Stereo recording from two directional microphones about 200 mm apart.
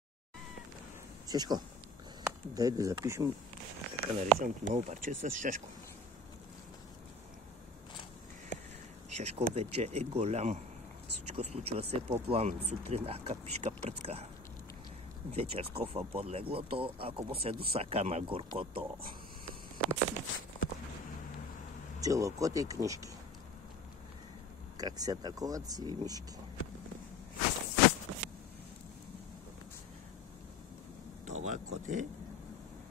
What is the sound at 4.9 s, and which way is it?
Speech, 40° right (ahead or behind).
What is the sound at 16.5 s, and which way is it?
Speech, 25° right (ahead or behind).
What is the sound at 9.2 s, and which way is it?
Speech, 30° right (ahead or behind).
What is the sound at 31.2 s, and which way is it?
Speech, 35° right (ahead or behind).